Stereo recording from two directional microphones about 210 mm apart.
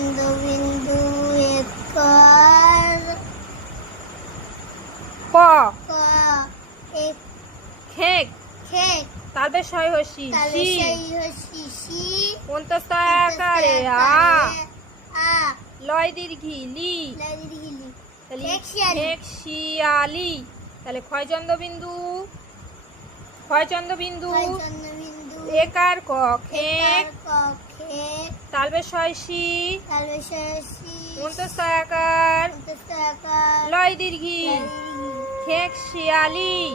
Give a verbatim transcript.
बिंदू बिंदू एकर क क एक खेक खेक तालबे शय हसी तालबे शय हसी सी অন্তস্থ আকারে আ আ লয় দীর্ঘী লি লয় দীর্ঘী লি তাহলে খেকশিয়ালি তাহলে ক্ষয় চন্দ্র বিন্দু ক্ষয় চন্দ্র বিন্দু ক্ষয় চন্দ্র বিন্দু একার ক খেক ক খেক তালবে শয় সি তালবে শয় সি অন্তস্থ আকার অন্তস্থ আকার লয় দীর্ঘী খেকশিয়ালি।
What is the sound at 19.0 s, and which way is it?
Speech, centre (ahead or behind).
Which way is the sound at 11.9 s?
35° left (ahead or behind).